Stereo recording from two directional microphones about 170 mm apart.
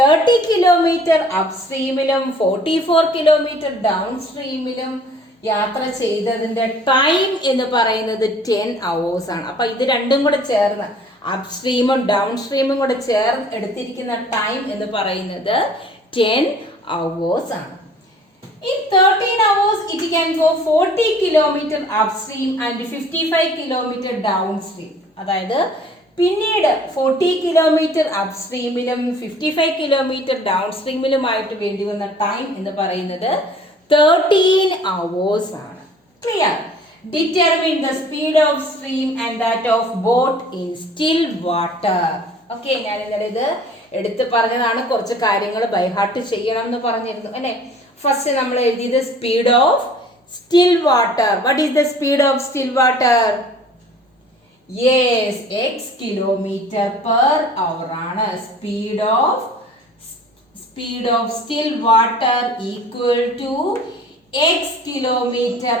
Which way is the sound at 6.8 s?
30° left (ahead or behind).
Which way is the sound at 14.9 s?
30° left (ahead or behind).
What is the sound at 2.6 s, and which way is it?
A woman's voice, 30° left (ahead or behind).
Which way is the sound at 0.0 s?
25° left (ahead or behind).